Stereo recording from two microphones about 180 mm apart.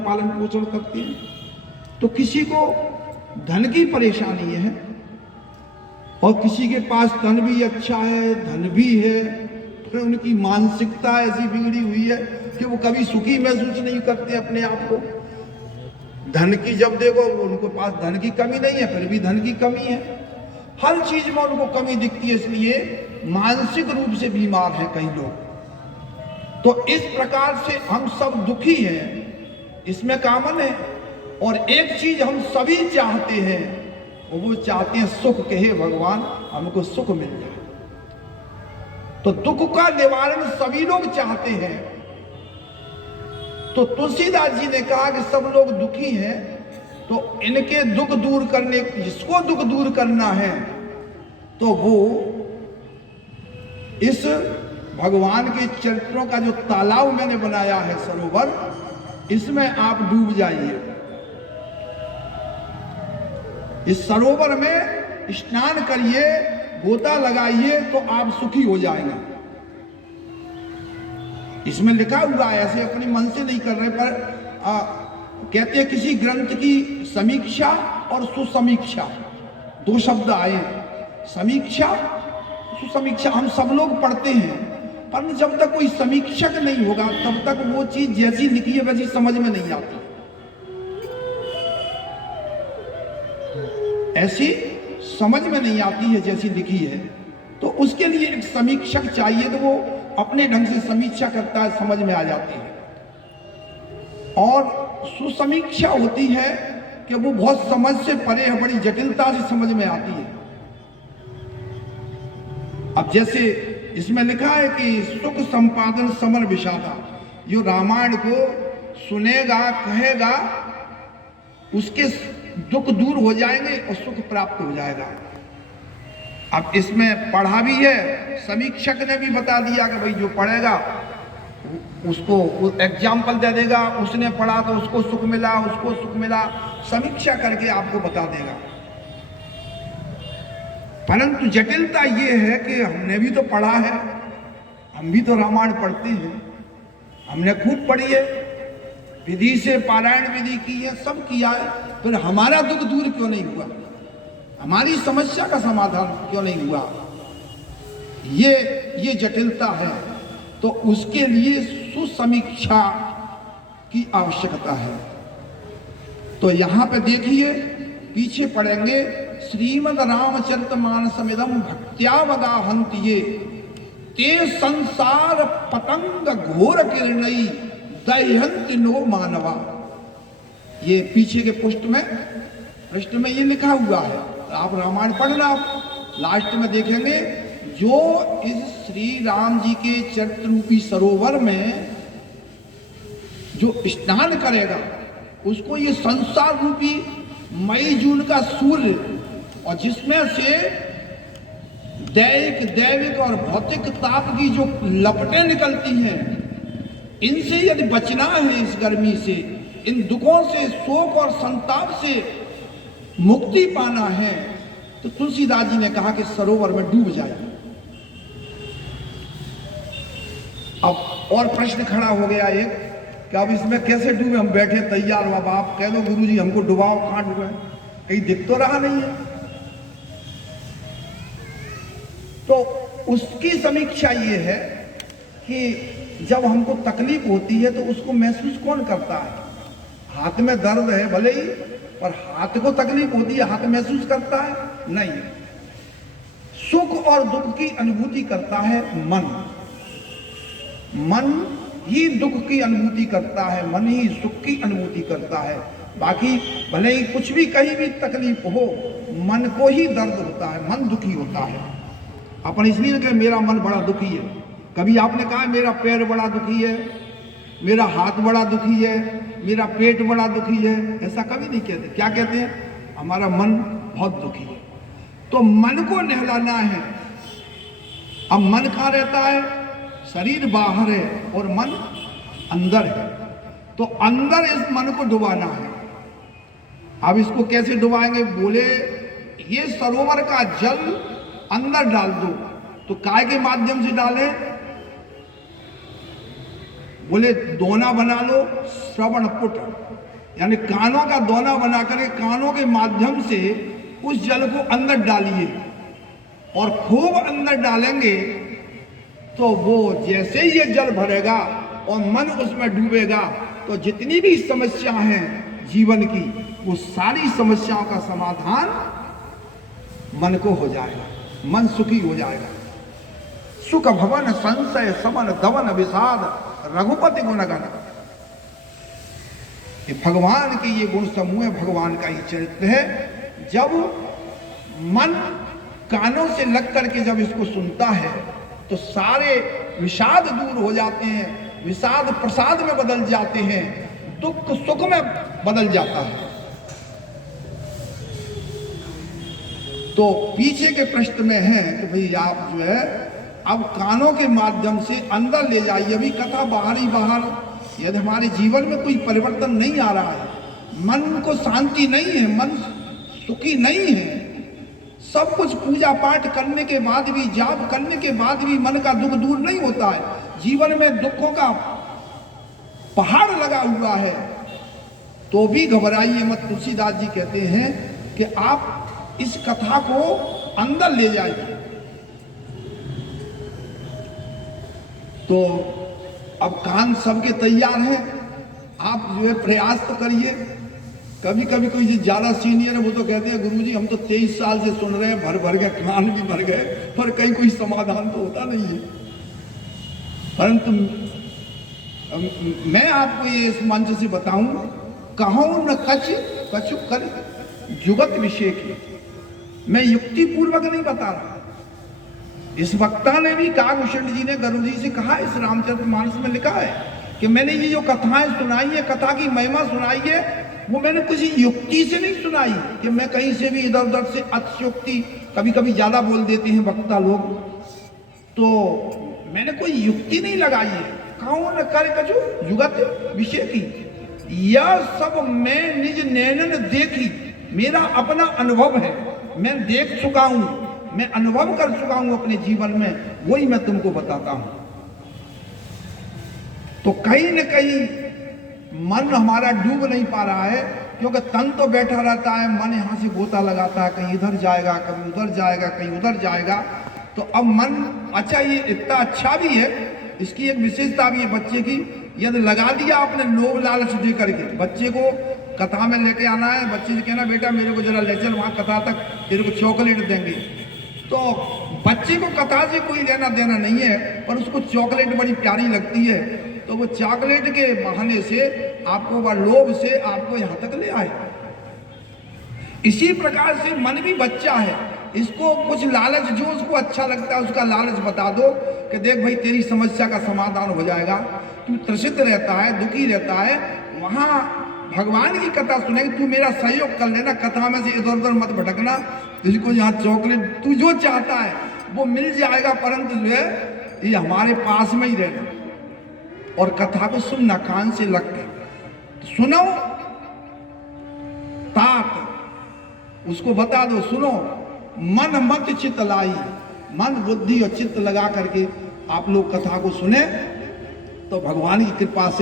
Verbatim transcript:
पालन पोषण करती हैं। तो किसी को धन की परेशानी है और किसी के पास धन भी अच्छा है, धन भी है, तो उनकी मानसिकता ऐसी बिगड़ी हुई है कि वो कभी सुखी महसूस नहीं करते अपने आप को। धन की जब देखो उनके पास धन की कमी नहीं है, फिर भी धन की कमी है, हर चीज में उनको कमी दिखती है, इसलिए मानसिक रूप से बीमार हैं कई लोग। तो इस प्रकार से हम सब दुखी हैं, इसमें कॉमन है। और एक चीज हम सभी चाहते हैं, और वो चाहते हैं सुख के, हे भगवान हमको सुख मिल जाए। तो दुख का निवारण सभी लोग चाहते हैं। तो तुलसीदास जी ने कहा कि सब लोग दुखी हैं, तो इनके दुख दूर करने, जिसको दुख दूर करना है तो वो इस भगवान के चरित्रों का जो तालाब मैंने बनाया है, सरोवर, इसमें आप डूब जाइए। इस सरोवर में स्नान करिए, गोता लगाइए, तो आप सुखी हो जाएंगे। इसमें लिखा हुआ है, ऐसे अपनी मन से नहीं कर रहे, पर आ, कहते हैं किसी ग्रंथ की समीक्षा और सुसमीक्षा दो शब्द आए। समीक्षा सुसमीक्षा हम सब लोग पढ़ते हैं, पर जब तक कोई समीक्षक नहीं होगा तब तक वो चीज जैसी लिखी है वैसी समझ में नहीं आती। ऐसी समझ में नहीं आती है जैसी लिखी है, तो उसके लिए एक समीक्षक चाहिए, तो वो अपने ढंग से समीक्षा करता है, समझ में आ जाती है। और सुसमीक्षा होती है कि वो बहुत समझ से परे है, बड़ी जटिलता से समझ में आती है। अब जैसे इसमें लिखा है कि सुख संपादन समर विषादा, जो रामायण को सुनेगा कहेगा उसके दुख दूर हो जाएंगे और सुख प्राप्त हो जाएगा। अब इसमें पढ़ा भी है, समीक्षक ने भी बता दिया कि भाई जो पढ़ेगा उसको एग्जाम्पल दे देगा, उसने पढ़ा तो उसको सुख मिला, उसको सुख मिला, समीक्षा करके आपको बता देगा। परंतु जटिलता ये है कि हमने भी तो पढ़ा है, हम भी तो रामायण पढ़ते हैं, हमने खूब पढ़ी है, विधि से पारायण विधि की है, सब किया है, फिर हमारा दुख दूर क्यों नहीं हुआ, हमारी समस्या का समाधान क्यों नहीं हुआ, ये ये जटिलता है। तो उसके लिए सुसमीक्षा की आवश्यकता है। तो यहाँ पे देखिए, पीछे पढ़ेंगे, श्रीमद रामचरितमानसमिदं भक्त्यावगाहन्ति ये ते संसार पतंग घोर किरणई दह्यन्ति नो मानवा। ये पीछे के पृष्ठ में पृष्ठ में ये लिखा हुआ है, आप रामायण पढ़ना, लास्ट में देखेंगे जो इस श्री राम जी के चरित्र रूपी सरोवर में जो स्नान करेगा उसको ये संसार रूपी मई जून का सूर्य, और जिसमें से दैविक दैविक और भौतिक ताप की जो लपटें निकलती हैं, इनसे यदि बचना है, इस गर्मी से, इन दुखों से, शोक और संताप से मुक्ति पाना है, तो तुलसीदास जी ने कहा कि सरोवर में डूब जाए। अब और प्रश्न खड़ा हो गया एक कि अब इसमें कैसे डूबे, हम बैठे तैयार हुआ, आप कह दो गुरुजी हमको डुबाओ, कहां डूबे, कहीं दिख तो रहा नहीं है। तो उसकी समीक्षा ये है कि जब हमको तकलीफ होती है तो उसको महसूस कौन करता है, हाथ में दर्द है भले ही, पर हाथ को तकलीफ होती है, हाथ महसूस करता है नहीं। सुख और दुख की अनुभूति करता है मन, मन ही दुख की अनुभूति करता है, मन ही सुख की अनुभूति करता है। बाकी भले ही कुछ भी कहीं भी तकलीफ हो, मन को ही दर्द होता है, मन दुखी होता है। अपन इसलिए कि मेरा मन बड़ा दुखी है, कभी आपने कहा मेरा पैर बड़ा दुखी है, मेरा हाथ बड़ा दुखी है, मेरा पेट बड़ा दुखी है, ऐसा कभी नहीं कहते। क्या कहते हैं, हमारा मन बहुत दुखी है। तो मन को नहलाना है। अब मन कहाँ रहता है? शरीर बाहर है और मन अंदर है, तो अंदर इस मन को डुबाना है। अब इसको कैसे डुबाएंगे? बोले ये सरोवर का जल अंदर डाल दो। तो काय के माध्यम से डालें? बोले दोना बना लो, श्रवण पुट, यानी कानों का दोना बनाकर कानों के माध्यम से उस जल को अंदर डालिए और खूब अंदर डालेंगे तो वो जैसे ही ये जल भरेगा और मन उसमें डूबेगा तो जितनी भी समस्या हैं जीवन की वो सारी समस्याओं का समाधान मन को हो जाएगा, मन सुखी हो जाएगा। सुख भवन संशय समन दवन विषाद रघुपति गुणगण, ये भगवान के ये गुण समूह है, भगवान का ये चरित्र है। जब मन कानों से लग करके जब इसको सुनता है तो सारे विषाद दूर हो जाते हैं, विषाद प्रसाद में बदल जाते हैं, दुख सुख में बदल जाता है। तो पीछे के प्रश्न में है कि भाई आप जो है अब कानों के माध्यम से अंदर ले जाइए। अभी कथा बाहर ही बाहर, यदि हमारे जीवन में कोई परिवर्तन नहीं आ रहा है, मन को शांति नहीं है, मन सुखी नहीं है, सब कुछ पूजा पाठ करने के बाद भी, जाप करने के बाद भी मन का दुख दूर नहीं होता है, जीवन में दुखों का पहाड़ लगा हुआ है, तो भी घबराइए मत। तुलसीदास जी कहते हैं कि आप इस कथा को अंदर ले जाइए। तो अब कान सबके तैयार हैं, आप जो है प्रयास तो करिए। कभी कभी कोई जो ज़्यादा सीनियर है वो तो कहते हैं गुरुजी हम तो तेईस साल से सुन रहे हैं, भर भर गए, कान भी भर गए, पर कहीं कोई समाधान तो होता नहीं है। परंतु मैं आपको ये इस मंच से बताऊं, कहूं न कछ कछु कर जुगत विषय की, मैं युक्ति पूर्वक नहीं बता रहा। इस वक्ता ने भी काकभूषण जी ने गरुड़ जी से कहा, इस रामचरितमानस में लिखा है कि मैंने ये जो कथाएं सुनाई है, कथा की महिमा सुनाई है, वो मैंने किसी युक्ति से नहीं सुनाई कि मैं कहीं से भी इधर उधर से अतिशयोक्ति, कभी कभी ज्यादा बोल देते हैं वक्ता लोग, तो मैंने कोई युक्ति नहीं लगाई है। कौन कर कछु जुगत विषय की, यह सब मैं निज नैनन देखी, मेरा अपना अनुभव है, मैं देख चुका हूं, मैं अनुभव कर चुका हूं अपने जीवन में, वही मैं तुमको बताता हूं। तो कहीं न कहीं मन हमारा डूब नहीं पा रहा है, क्योंकि तन तो बैठा रहता है, मन यहां से गोता लगाता है, कहीं इधर जाएगा, कभी उधर जाएगा, कहीं उधर जाएगा। तो अब मन, अच्छा ये इतना अच्छा भी है, इसकी एक विशेषता भी है बच्चे की, यदि लगा दिया आपने लोभ लालच दे करके, बच्चे को कथा में लेके आना है, बच्चे से कहना बेटा मेरे को जरा ले चल वहां कथा तक, तेरे को चॉकलेट देंगे। तो बच्चे को कथा से कोई लेना देना नहीं है, पर उसको चॉकलेट बड़ी प्यारी लगती है, तो वो चॉकलेट के बहाने से आपको वह लोभ से आपको यहां तक ले आए। इसी प्रकार से मन भी बच्चा है, इसको कुछ लालच, जो उसको अच्छा लगता है उसका लालच बता दो कि देख भाई तेरी समस्या का समाधान हो जाएगा, तू त्रसित रहता है, दुखी रहता है, वहां भगवान की कथा सुनेगी, तू मेरा सहयोग कर लेना, कथा में से इधर उधर मत भटकना, तुझको यहाँ चॉकलेट तू जो चाहता है वो मिल जाएगा, परंतु जो है ये हमारे पास में ही रहना और कथा को सुनना कान से लग के। तो सुनो तात, उसको बता दो, सुनो मन मत चित्त लाई, मन बुद्धि और चित्त लगा करके आप लोग कथा को सुने तो भगवान की कृपा से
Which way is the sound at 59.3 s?
40° left (ahead or behind).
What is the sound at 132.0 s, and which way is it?
A man's voice, 25° right (ahead or behind).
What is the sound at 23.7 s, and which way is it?
A man's voice, 40° left (ahead or behind).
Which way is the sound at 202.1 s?
30° left (ahead or behind).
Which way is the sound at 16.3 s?
50° left (ahead or behind).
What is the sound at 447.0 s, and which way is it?
A man's voice, 45° left (ahead or behind).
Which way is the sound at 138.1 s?
50° left (ahead or behind).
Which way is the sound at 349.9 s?
30° left (ahead or behind).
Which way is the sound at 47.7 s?
40° left (ahead or behind).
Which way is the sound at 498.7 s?
30° left (ahead or behind).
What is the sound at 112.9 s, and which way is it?
A man's voice, 40° left (ahead or behind).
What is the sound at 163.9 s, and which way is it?
A man's voice, 30° left (ahead or behind).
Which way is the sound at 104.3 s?
35° left (ahead or behind).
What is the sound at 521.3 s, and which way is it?
A man's voice, 40° left (ahead or behind).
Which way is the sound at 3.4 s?
40° left (ahead or behind).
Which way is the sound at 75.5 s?
35° left (ahead or behind).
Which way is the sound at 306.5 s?
35° left (ahead or behind).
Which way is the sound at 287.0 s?
30° left (ahead or behind).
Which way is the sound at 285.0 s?
30° left (ahead or behind).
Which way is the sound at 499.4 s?
30° left (ahead or behind).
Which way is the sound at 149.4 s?
35° left (ahead or behind).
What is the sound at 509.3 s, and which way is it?
A man's voice, 30° left (ahead or behind).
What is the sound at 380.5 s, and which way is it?
A man's voice, 30° left (ahead or behind).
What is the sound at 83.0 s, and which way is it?
A man's voice, 40° left (ahead or behind).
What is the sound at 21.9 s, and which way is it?
A man's voice, 40° left (ahead or behind).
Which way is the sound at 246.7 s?
40° left (ahead or behind).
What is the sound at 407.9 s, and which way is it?
A man's voice, 35° left (ahead or behind).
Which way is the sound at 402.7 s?
30° left (ahead or behind).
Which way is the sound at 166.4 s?
30° left (ahead or behind).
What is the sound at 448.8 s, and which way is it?
A man's voice, 45° left (ahead or behind).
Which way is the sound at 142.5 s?
60° left (ahead or behind).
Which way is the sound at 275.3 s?
30° left (ahead or behind).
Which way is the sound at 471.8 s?
30° left (ahead or behind).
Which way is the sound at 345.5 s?
25° left (ahead or behind).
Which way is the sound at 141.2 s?
70° left (ahead or behind).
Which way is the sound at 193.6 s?
30° left (ahead or behind).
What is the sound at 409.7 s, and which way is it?
A man's voice, 40° left (ahead or behind).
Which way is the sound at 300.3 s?
35° left (ahead or behind).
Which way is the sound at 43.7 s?
40° left (ahead or behind).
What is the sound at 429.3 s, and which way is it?
A man's voice, 40° left (ahead or behind).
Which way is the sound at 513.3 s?
30° left (ahead or behind).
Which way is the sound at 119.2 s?
35° left (ahead or behind).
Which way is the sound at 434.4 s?
40° left (ahead or behind).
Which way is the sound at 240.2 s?
35° left (ahead or behind).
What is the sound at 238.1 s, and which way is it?
A man's voice, 40° left (ahead or behind).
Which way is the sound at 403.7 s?
35° left (ahead or behind).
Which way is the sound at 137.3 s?
35° left (ahead or behind).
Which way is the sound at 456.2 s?
35° left (ahead or behind).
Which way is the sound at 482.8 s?
25° left (ahead or behind).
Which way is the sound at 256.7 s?
40° left (ahead or behind).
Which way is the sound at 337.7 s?
40° left (ahead or behind).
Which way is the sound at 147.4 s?
40° left (ahead or behind).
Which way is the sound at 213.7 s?
30° left (ahead or behind).